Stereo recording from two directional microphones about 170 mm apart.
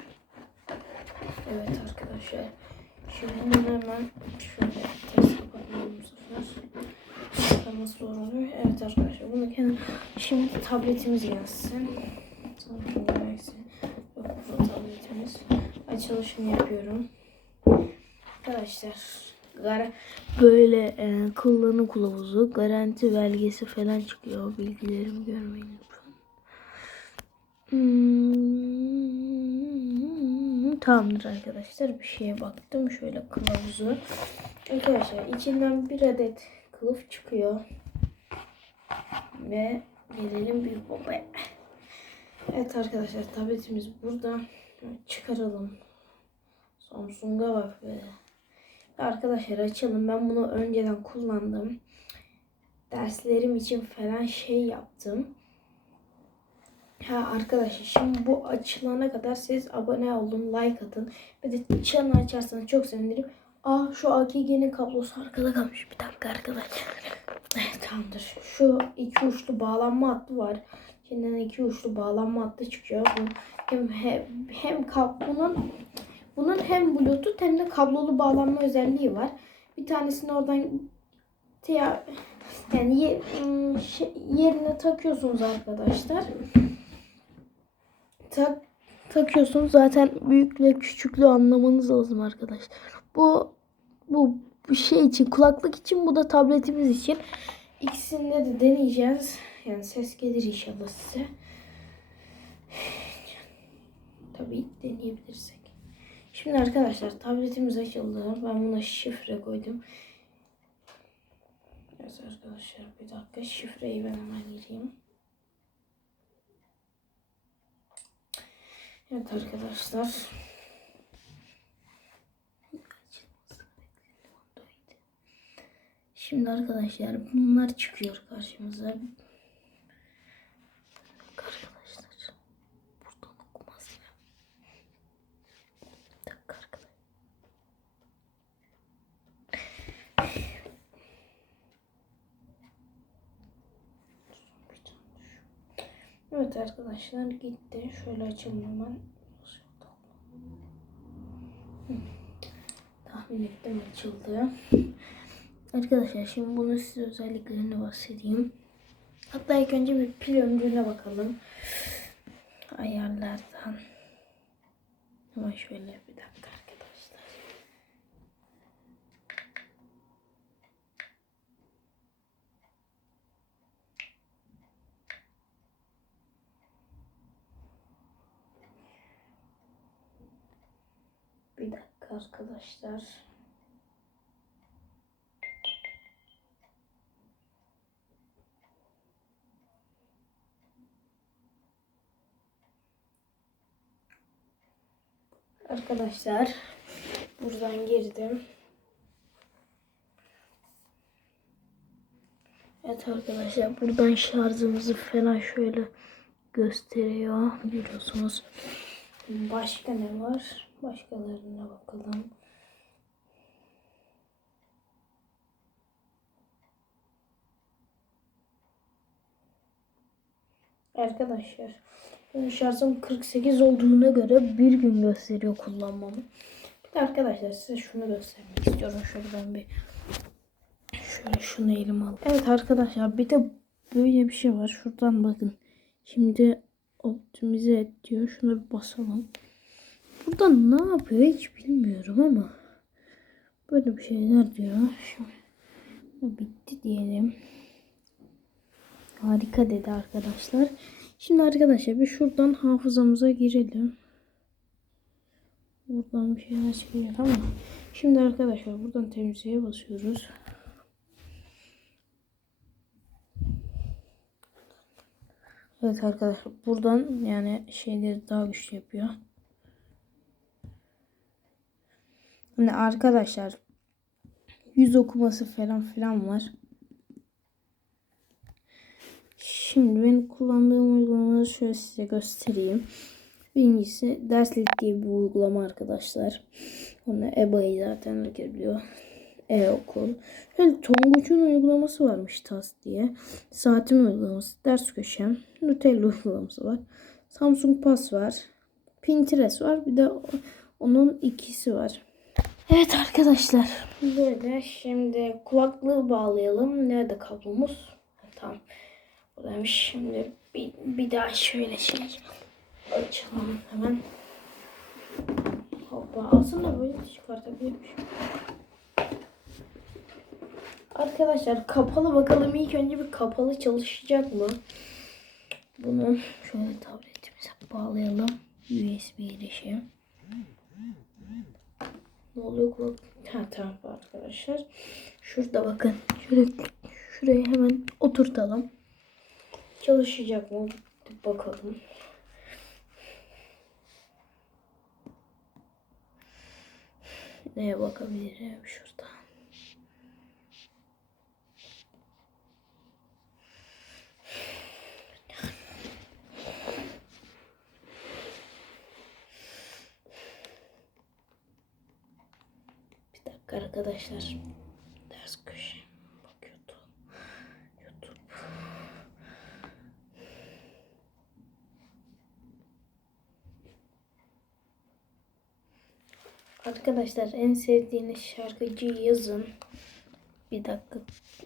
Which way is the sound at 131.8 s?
25° left (ahead or behind).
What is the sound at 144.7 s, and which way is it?
Whispering, 20° left (ahead or behind).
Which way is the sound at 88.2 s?
15° left (ahead or behind).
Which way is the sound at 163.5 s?
15° left (ahead or behind).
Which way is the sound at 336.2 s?
15° left (ahead or behind).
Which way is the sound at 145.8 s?
20° left (ahead or behind).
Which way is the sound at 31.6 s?
20° left (ahead or behind).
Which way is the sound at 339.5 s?
10° left (ahead or behind).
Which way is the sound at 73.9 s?
15° left (ahead or behind).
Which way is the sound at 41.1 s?
15° left (ahead or behind).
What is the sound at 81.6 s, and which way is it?
A woman's voice, 15° left (ahead or behind).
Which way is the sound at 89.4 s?
10° left (ahead or behind).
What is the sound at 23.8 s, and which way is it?
Speech, 15° left (ahead or behind).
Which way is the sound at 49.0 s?
15° left (ahead or behind).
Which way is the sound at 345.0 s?
40° left (ahead or behind).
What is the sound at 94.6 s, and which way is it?
A woman's voice, 20° left (ahead or behind).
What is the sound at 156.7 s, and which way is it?
A woman's voice, 15° left (ahead or behind).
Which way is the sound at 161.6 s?
10° left (ahead or behind).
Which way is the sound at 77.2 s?
15° left (ahead or behind).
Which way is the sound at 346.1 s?
Centre (ahead or behind).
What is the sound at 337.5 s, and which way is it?
Speech, 35° left (ahead or behind).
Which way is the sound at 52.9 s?
15° left (ahead or behind).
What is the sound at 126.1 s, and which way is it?
Speech, 15° left (ahead or behind).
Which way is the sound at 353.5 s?
Centre (ahead or behind).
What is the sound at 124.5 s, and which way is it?
Whispering, 15° left (ahead or behind).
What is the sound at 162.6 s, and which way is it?
Speech, 15° left (ahead or behind).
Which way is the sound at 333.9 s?
10° left (ahead or behind).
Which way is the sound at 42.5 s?
20° left (ahead or behind).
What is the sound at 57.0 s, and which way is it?
Speech, 15° left (ahead or behind).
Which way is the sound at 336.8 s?
15° left (ahead or behind).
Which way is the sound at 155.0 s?
15° left (ahead or behind).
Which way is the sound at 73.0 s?
35° left (ahead or behind).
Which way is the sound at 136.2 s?
25° left (ahead or behind).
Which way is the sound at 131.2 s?
45° left (ahead or behind).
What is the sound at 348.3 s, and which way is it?
Speech, 5° left (ahead or behind).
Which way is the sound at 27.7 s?
15° left (ahead or behind).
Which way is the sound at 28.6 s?
20° left (ahead or behind).